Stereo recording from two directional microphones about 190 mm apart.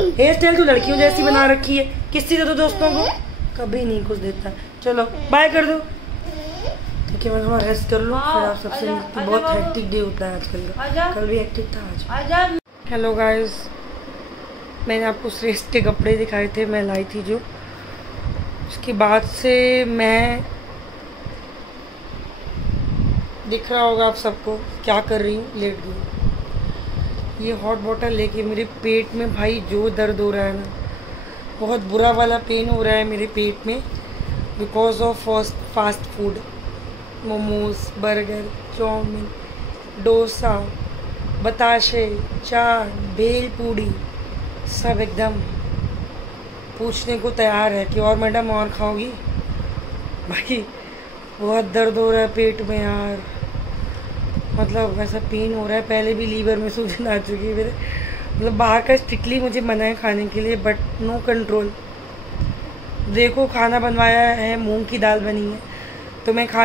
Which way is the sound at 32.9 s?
10° right (ahead or behind).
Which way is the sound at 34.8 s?
20° right (ahead or behind).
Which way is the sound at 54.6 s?
15° right (ahead or behind).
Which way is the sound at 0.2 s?
10° right (ahead or behind).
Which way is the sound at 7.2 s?
20° right (ahead or behind).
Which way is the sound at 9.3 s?
15° right (ahead or behind).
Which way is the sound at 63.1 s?
15° right (ahead or behind).